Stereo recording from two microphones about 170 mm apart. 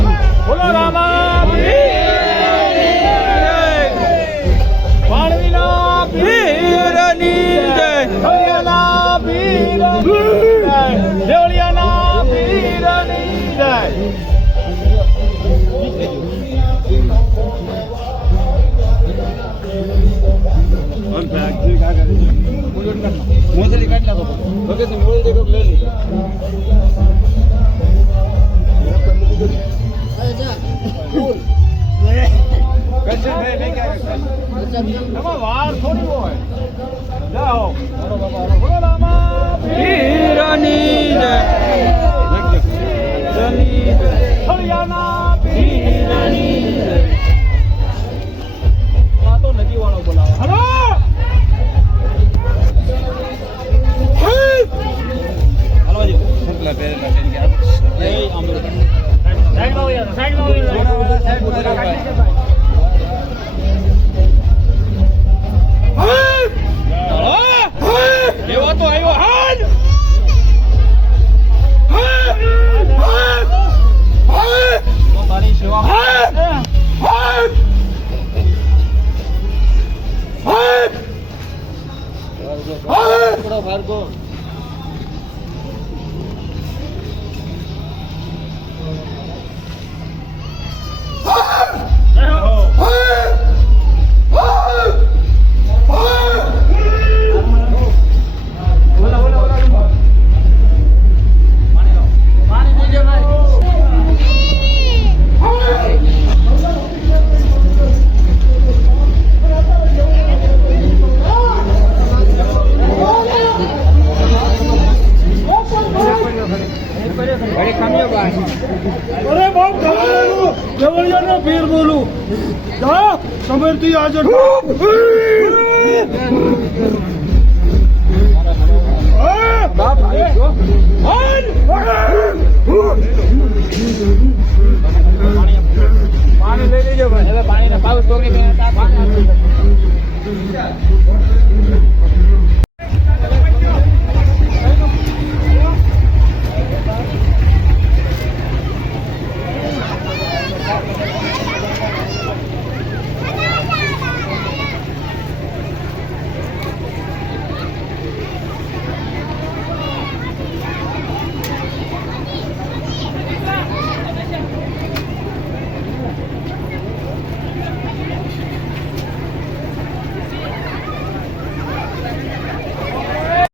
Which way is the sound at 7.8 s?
Centre (ahead or behind).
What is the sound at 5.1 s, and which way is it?
Music, centre (ahead or behind).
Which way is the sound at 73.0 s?
10° right (ahead or behind).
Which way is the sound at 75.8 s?
10° right (ahead or behind).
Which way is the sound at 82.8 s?
5° left (ahead or behind).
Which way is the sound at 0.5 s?
10° left (ahead or behind).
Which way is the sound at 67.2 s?
90° right.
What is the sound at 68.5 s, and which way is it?
Vehicle, 80° right.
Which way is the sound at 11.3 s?
Centre (ahead or behind).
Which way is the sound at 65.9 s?
10° right (ahead or behind).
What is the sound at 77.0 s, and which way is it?
Music, centre (ahead or behind).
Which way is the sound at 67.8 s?
10° right (ahead or behind).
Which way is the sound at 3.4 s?
Centre (ahead or behind).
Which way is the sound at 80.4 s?
5° right (ahead or behind).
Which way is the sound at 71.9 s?
10° right (ahead or behind).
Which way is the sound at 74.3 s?
20° right (ahead or behind).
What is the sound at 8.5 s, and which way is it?
Music, 20° left (ahead or behind).